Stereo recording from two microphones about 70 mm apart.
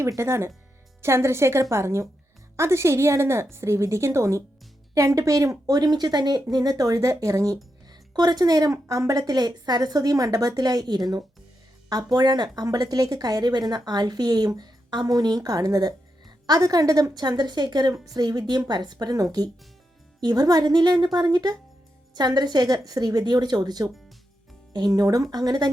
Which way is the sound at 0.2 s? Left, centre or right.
Right.